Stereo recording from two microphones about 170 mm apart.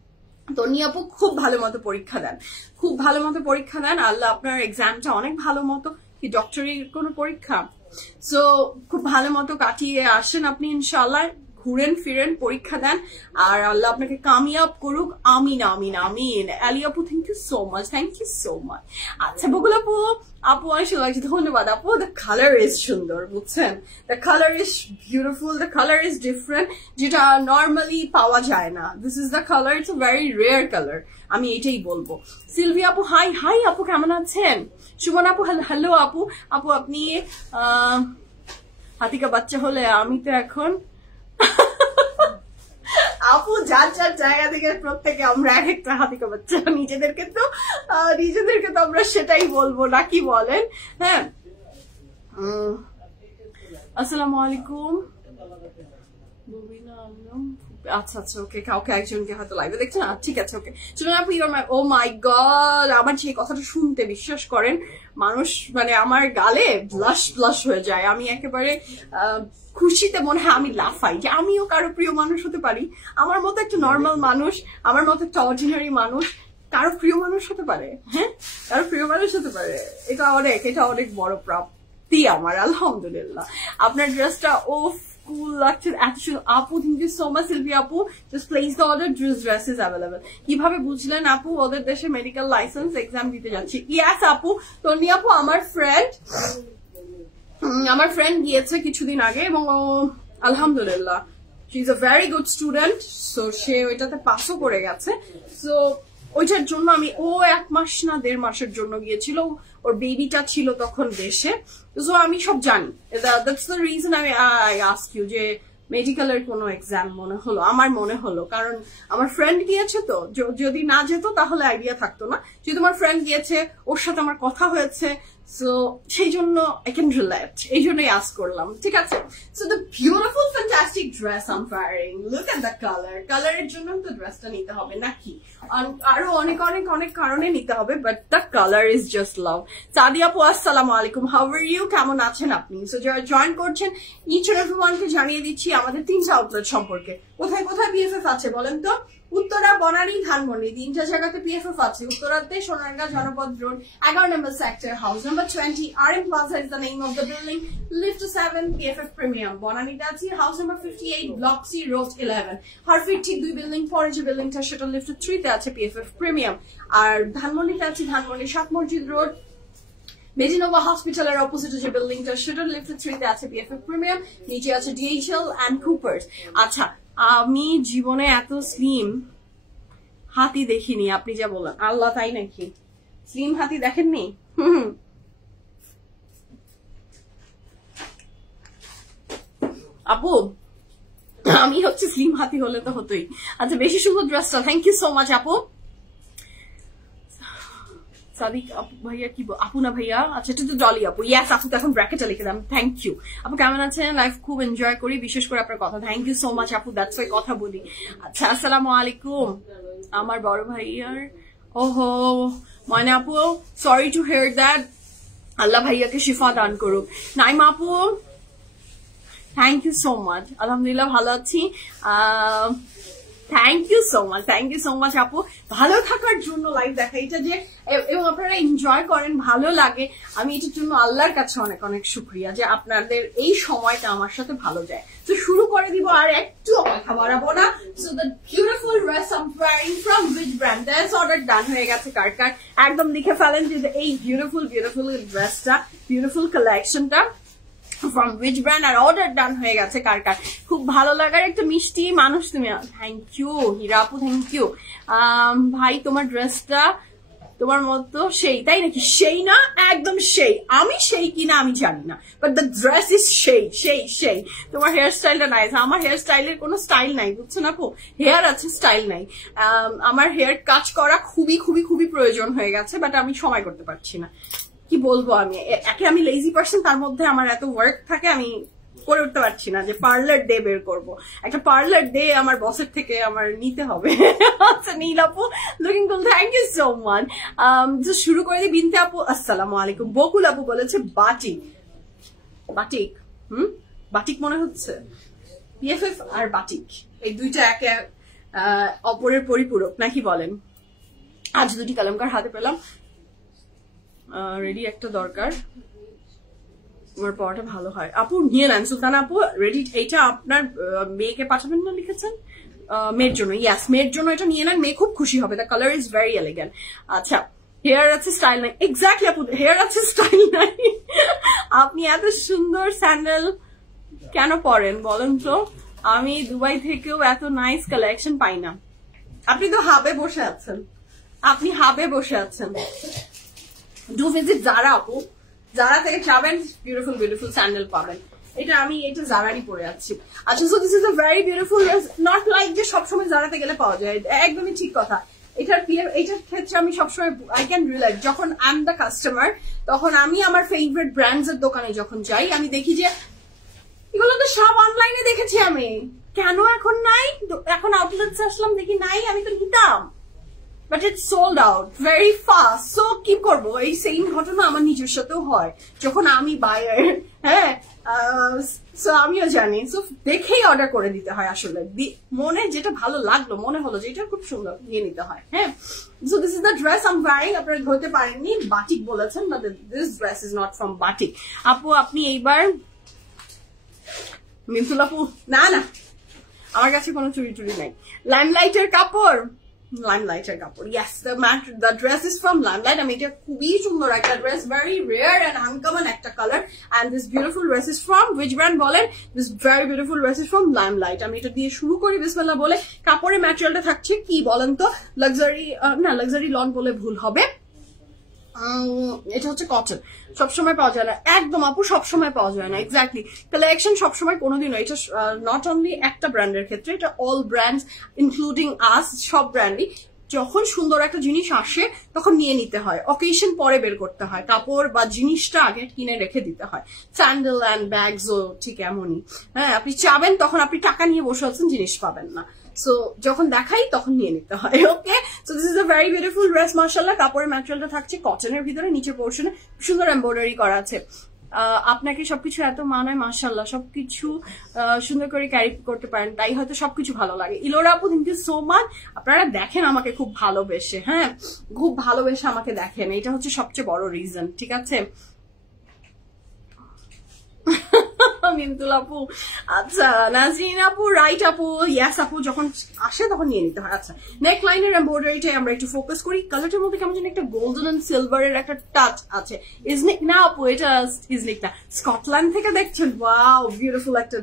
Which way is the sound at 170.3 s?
20° right (ahead or behind).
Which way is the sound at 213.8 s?
15° right (ahead or behind).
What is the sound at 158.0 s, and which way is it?
A woman's voice, 20° right (ahead or behind).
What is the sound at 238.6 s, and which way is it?
A woman's voice, 20° right (ahead or behind).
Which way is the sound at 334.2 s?
15° right (ahead or behind).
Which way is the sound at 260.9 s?
15° right (ahead or behind).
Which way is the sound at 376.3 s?
15° right (ahead or behind).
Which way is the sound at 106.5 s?
15° right (ahead or behind).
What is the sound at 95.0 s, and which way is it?
Speech, 20° right (ahead or behind).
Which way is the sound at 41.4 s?
10° right (ahead or behind).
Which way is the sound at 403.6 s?
15° right (ahead or behind).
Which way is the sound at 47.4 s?
15° right (ahead or behind).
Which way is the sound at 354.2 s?
20° right (ahead or behind).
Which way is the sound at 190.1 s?
10° right (ahead or behind).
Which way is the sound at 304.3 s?
10° right (ahead or behind).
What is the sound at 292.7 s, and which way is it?
A woman's voice, 15° right (ahead or behind).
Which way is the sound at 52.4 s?
15° right (ahead or behind).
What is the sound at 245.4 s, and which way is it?
A woman's voice, 15° right (ahead or behind).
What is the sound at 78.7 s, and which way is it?
Speech, 15° right (ahead or behind).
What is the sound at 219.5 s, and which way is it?
A woman's voice, 10° right (ahead or behind).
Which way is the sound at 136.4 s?
15° right (ahead or behind).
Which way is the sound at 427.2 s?
15° right (ahead or behind).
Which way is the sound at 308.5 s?
15° right (ahead or behind).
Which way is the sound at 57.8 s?
15° right (ahead or behind).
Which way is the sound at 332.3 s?
10° right (ahead or behind).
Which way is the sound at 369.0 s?
15° right (ahead or behind).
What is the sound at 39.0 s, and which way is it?
A woman's voice, 10° right (ahead or behind).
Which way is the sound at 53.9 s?
10° right (ahead or behind).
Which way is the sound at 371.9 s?
15° right (ahead or behind).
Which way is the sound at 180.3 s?
10° right (ahead or behind).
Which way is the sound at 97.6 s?
15° right (ahead or behind).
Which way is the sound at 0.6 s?
15° right (ahead or behind).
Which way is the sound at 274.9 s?
15° right (ahead or behind).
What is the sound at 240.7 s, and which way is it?
A woman's voice, 15° right (ahead or behind).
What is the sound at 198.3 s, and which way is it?
A woman's voice, 10° right (ahead or behind).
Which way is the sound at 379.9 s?
20° right (ahead or behind).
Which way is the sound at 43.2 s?
15° right (ahead or behind).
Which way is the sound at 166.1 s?
15° right (ahead or behind).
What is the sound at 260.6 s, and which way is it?
A woman's voice, 15° right (ahead or behind).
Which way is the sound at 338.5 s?
10° right (ahead or behind).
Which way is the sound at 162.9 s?
20° right (ahead or behind).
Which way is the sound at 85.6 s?
10° right (ahead or behind).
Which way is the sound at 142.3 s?
15° right (ahead or behind).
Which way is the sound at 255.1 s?
10° right (ahead or behind).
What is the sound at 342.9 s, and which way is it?
A woman's voice, 15° right (ahead or behind).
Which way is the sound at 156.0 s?
15° right (ahead or behind).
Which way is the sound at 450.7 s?
15° right (ahead or behind).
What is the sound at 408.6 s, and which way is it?
A woman's voice, 20° right (ahead or behind).